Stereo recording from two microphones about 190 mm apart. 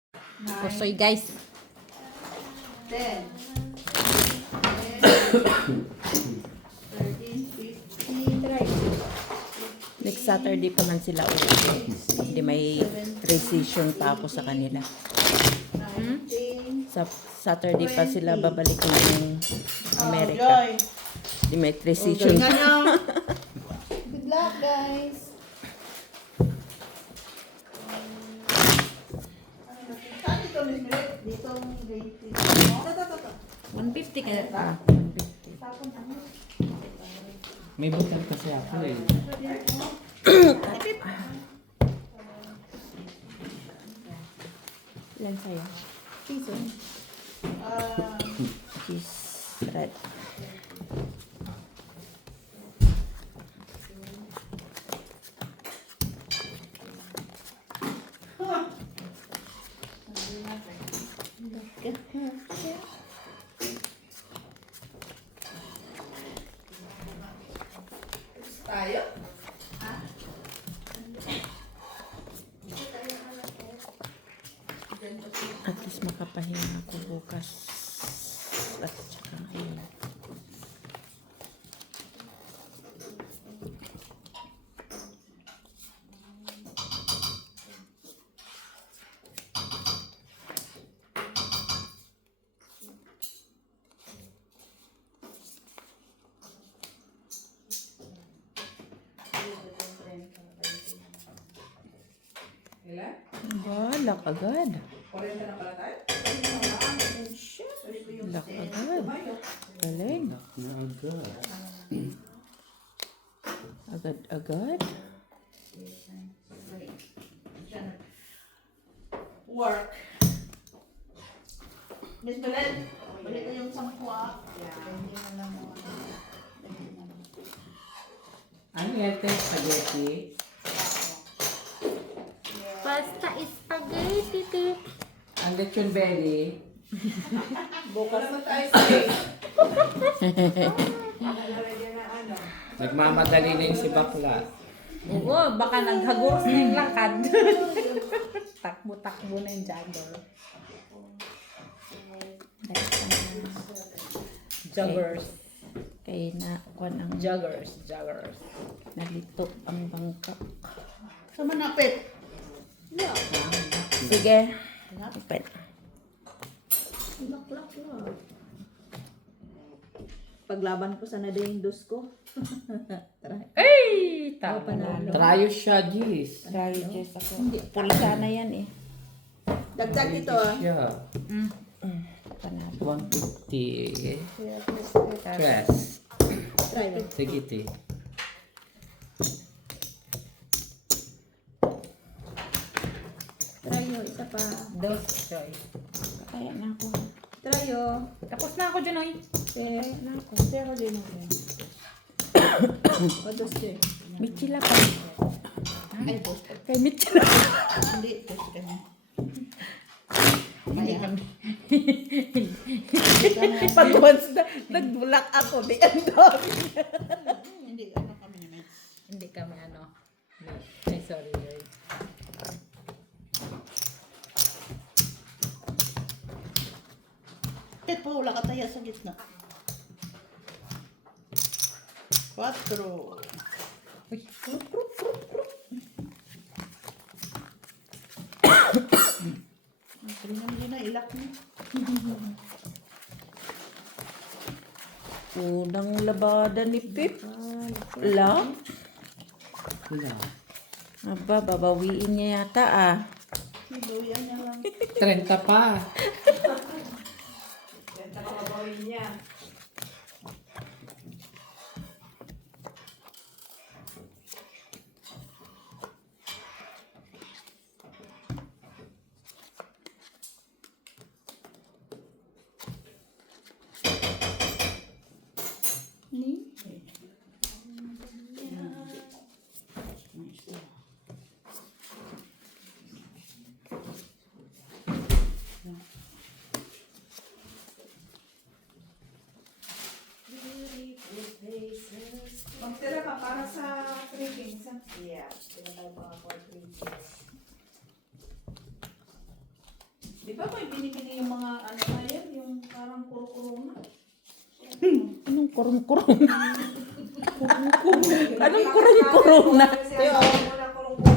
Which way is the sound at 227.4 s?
20° right (ahead or behind).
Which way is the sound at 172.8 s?
20° left (ahead or behind).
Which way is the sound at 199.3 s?
10° left (ahead or behind).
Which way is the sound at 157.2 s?
10° right (ahead or behind).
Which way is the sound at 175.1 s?
50° right (ahead or behind).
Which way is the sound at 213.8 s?
55° left (ahead or behind).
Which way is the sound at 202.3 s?
50° left (ahead or behind).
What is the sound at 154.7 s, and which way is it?
Speech, 10° right (ahead or behind).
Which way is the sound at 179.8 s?
25° left (ahead or behind).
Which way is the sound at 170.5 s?
15° left (ahead or behind).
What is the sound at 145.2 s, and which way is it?
Speech, 10° right (ahead or behind).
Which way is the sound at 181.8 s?
45° left (ahead or behind).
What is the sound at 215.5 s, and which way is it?
Speech, 55° left (ahead or behind).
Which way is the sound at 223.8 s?
20° right (ahead or behind).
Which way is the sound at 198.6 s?
10° right (ahead or behind).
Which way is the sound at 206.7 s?
55° left (ahead or behind).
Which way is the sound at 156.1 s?
50° left (ahead or behind).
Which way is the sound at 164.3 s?
55° left (ahead or behind).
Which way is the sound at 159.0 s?
50° left (ahead or behind).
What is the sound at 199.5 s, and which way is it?
Speech, 25° left (ahead or behind).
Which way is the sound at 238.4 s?
55° left (ahead or behind).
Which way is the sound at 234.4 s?
15° left (ahead or behind).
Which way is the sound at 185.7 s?
60° right (ahead or behind).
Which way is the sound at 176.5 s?
40° left (ahead or behind).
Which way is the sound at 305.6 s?
60° left (ahead or behind).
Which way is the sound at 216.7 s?
50° left (ahead or behind).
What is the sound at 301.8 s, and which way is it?
Speech, 20° left (ahead or behind).